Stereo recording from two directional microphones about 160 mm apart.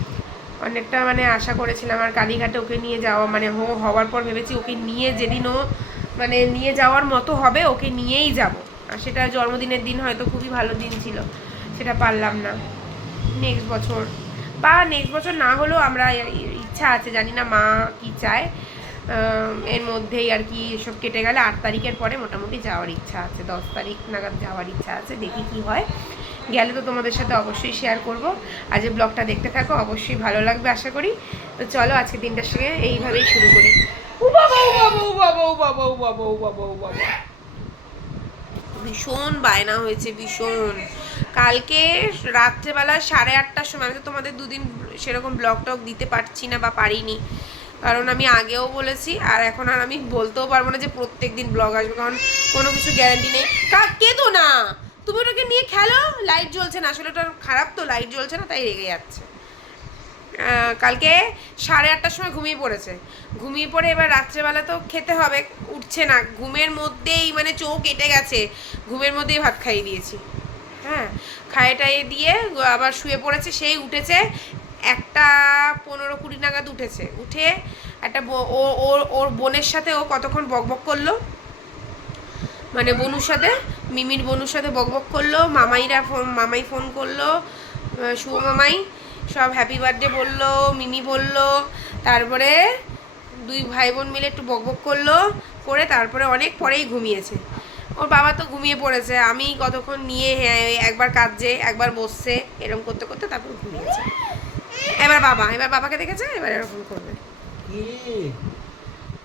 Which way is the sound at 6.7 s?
10° left (ahead or behind).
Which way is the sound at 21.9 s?
5° left (ahead or behind).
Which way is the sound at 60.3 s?
5° left (ahead or behind).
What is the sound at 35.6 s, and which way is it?
A child's voice, 25° right (ahead or behind).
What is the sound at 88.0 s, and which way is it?
Speech, centre (ahead or behind).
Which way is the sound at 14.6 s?
10° left (ahead or behind).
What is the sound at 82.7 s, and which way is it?
Speech, 5° left (ahead or behind).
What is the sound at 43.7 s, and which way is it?
A woman's voice, 5° left (ahead or behind).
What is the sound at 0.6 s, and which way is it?
A woman's voice, 5° left (ahead or behind).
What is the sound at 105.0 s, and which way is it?
Speech, centre (ahead or behind).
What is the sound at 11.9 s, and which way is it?
Speech, 5° left (ahead or behind).